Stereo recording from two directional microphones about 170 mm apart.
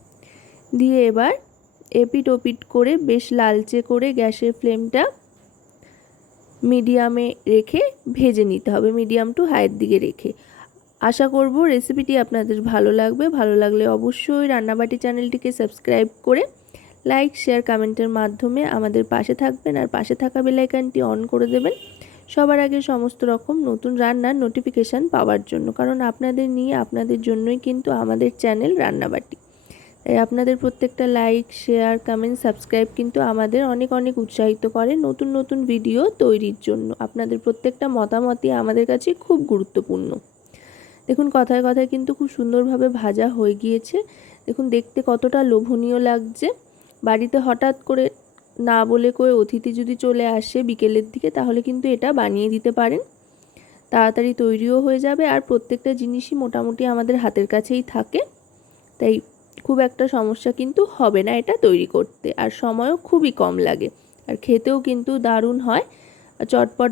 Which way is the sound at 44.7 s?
40° left (ahead or behind).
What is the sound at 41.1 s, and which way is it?
Speech, 40° left (ahead or behind).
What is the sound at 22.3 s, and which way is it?
A woman's voice, 45° left (ahead or behind).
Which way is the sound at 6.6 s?
45° left (ahead or behind).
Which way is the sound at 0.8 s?
45° left (ahead or behind).